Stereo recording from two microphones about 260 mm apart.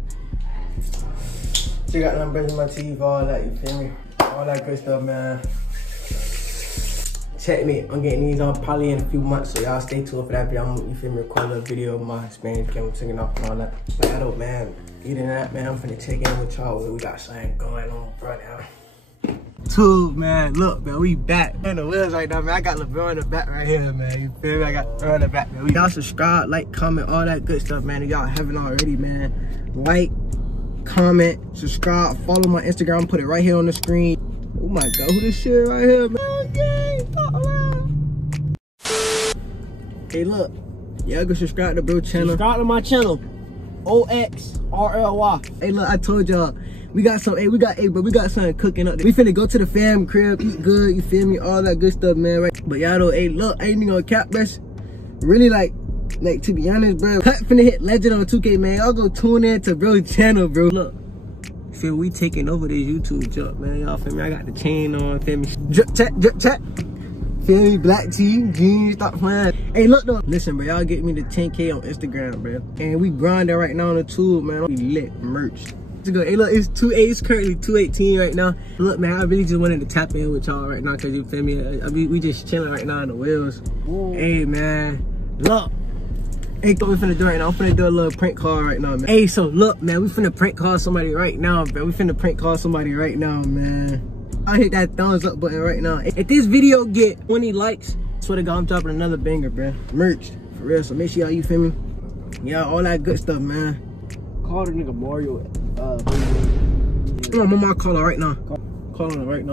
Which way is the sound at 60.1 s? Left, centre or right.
Centre.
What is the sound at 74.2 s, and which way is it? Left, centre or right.
Speech, right.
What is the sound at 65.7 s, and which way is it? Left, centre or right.
A man's voice, centre.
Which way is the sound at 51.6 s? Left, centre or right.
Centre.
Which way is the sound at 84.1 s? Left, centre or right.
Centre.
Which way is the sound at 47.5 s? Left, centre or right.
Centre.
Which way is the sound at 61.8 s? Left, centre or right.
Centre.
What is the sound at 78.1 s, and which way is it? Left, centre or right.
A man's voice, centre.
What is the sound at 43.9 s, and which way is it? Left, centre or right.
Speech, right.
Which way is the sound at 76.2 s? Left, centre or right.
Centre.